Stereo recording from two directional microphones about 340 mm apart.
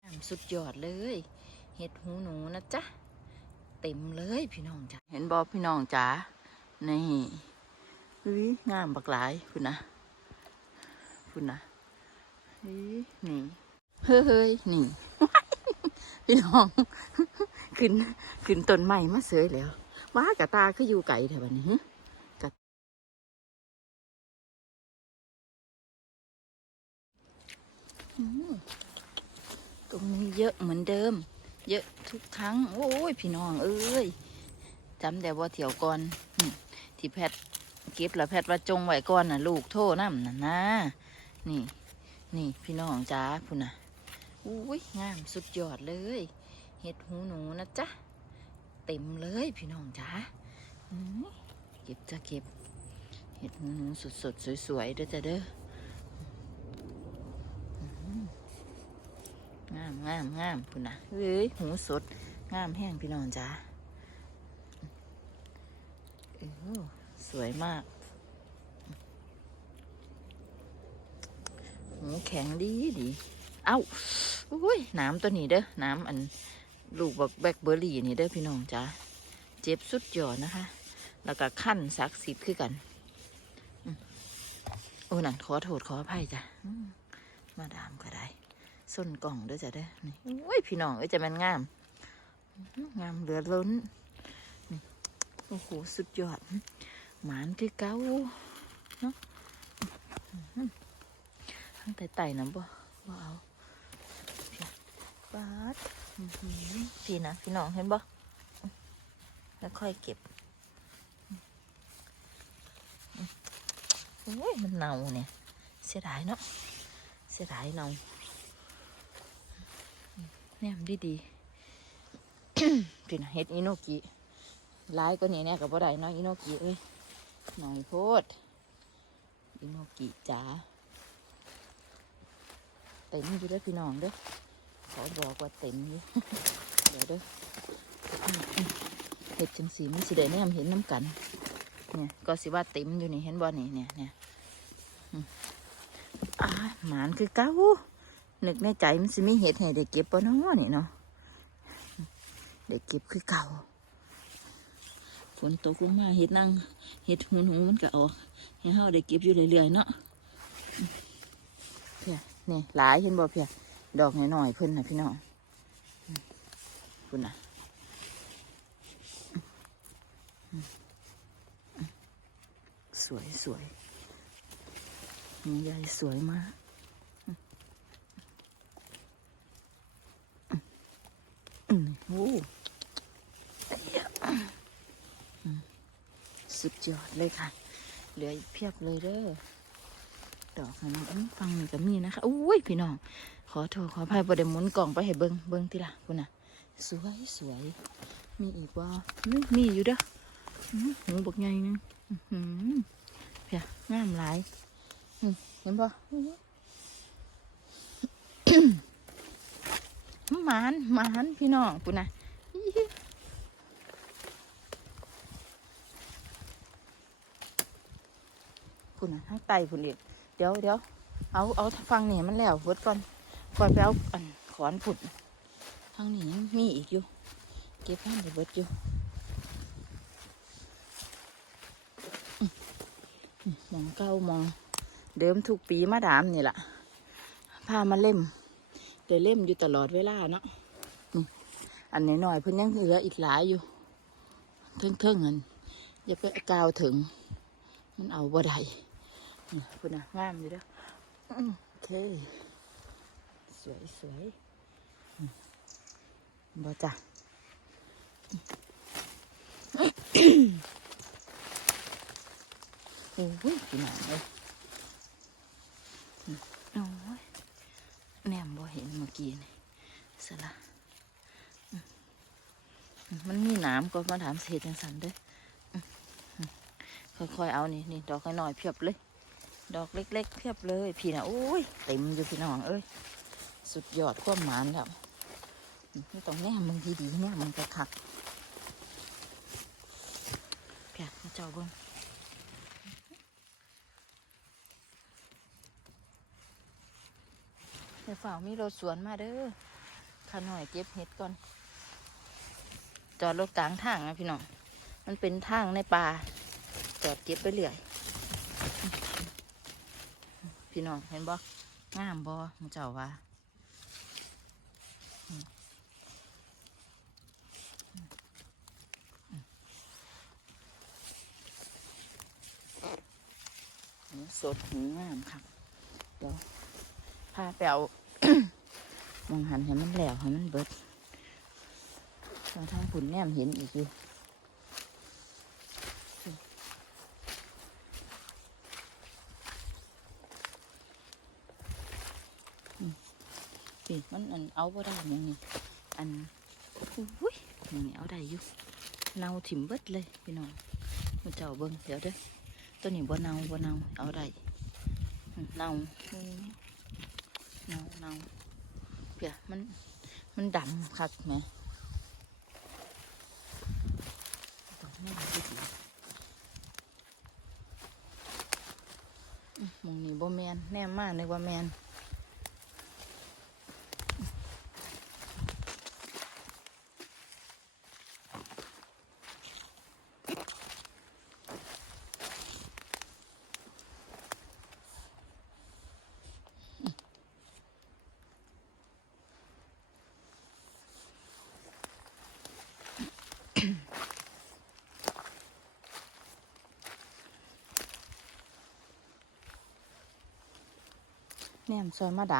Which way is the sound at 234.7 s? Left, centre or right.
Centre.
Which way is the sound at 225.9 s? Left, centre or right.
Centre.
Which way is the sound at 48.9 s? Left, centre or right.
Centre.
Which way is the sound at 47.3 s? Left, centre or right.
Centre.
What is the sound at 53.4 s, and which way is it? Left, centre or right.
Speech, centre.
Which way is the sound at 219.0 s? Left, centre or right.
Centre.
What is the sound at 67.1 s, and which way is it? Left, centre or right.
Speech, centre.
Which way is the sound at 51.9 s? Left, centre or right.
Centre.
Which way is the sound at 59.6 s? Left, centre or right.
Centre.